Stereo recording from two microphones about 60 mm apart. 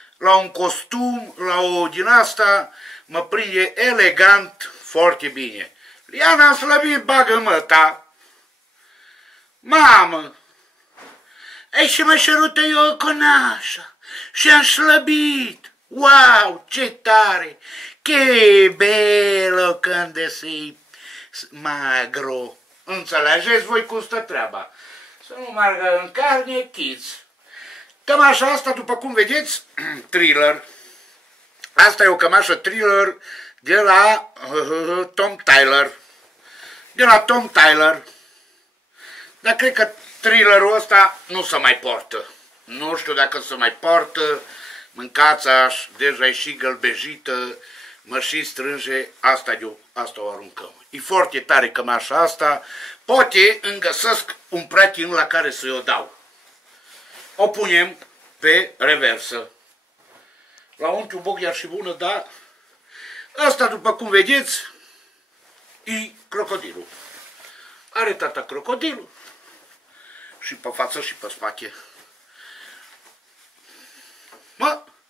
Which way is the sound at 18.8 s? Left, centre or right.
Centre.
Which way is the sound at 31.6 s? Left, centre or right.
Centre.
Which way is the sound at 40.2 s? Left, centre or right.
Centre.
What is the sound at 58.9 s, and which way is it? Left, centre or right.
Speech, centre.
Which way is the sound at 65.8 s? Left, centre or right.
Centre.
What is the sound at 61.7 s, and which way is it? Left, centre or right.
Speech, centre.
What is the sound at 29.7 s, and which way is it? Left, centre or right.
Speech, left.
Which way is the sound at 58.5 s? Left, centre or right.
Left.